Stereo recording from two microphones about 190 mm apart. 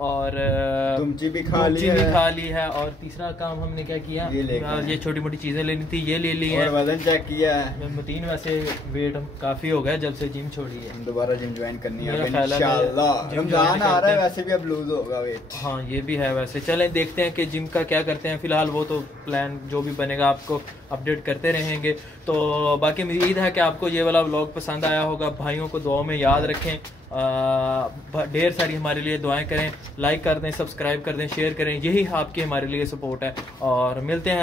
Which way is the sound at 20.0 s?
5° left (ahead or behind).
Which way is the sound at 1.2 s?
20° left (ahead or behind).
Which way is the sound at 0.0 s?
10° left (ahead or behind).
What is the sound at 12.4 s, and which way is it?
A man's voice, 15° left (ahead or behind).